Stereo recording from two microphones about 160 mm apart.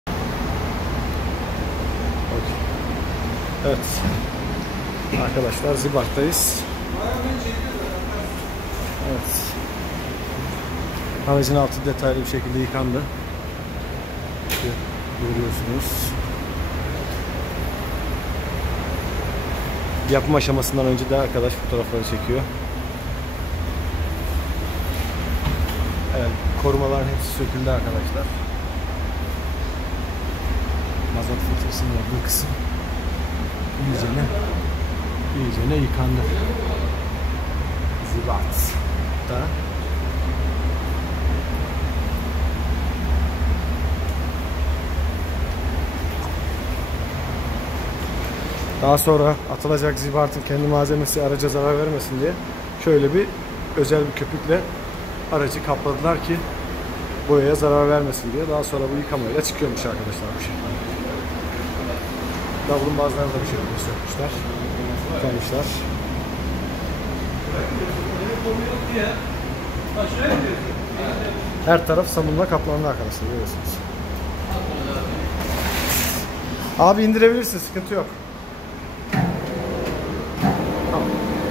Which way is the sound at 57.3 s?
Centre (ahead or behind).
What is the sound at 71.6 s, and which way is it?
Speech, 10° left (ahead or behind).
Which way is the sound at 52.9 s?
Centre (ahead or behind).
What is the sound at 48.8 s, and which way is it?
Speech, 10° left (ahead or behind).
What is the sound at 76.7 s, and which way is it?
Speech, 20° left (ahead or behind).